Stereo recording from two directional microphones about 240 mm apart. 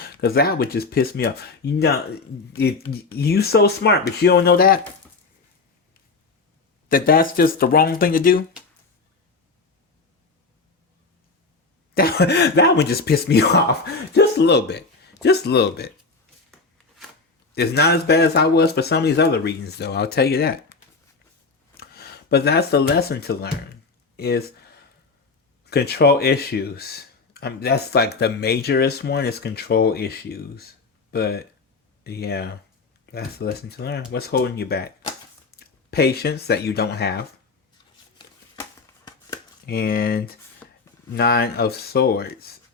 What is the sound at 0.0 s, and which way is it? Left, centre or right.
Speech, left.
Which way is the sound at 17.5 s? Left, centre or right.
Left.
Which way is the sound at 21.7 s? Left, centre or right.
Left.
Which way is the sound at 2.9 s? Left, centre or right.
Left.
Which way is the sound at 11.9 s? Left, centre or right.
Left.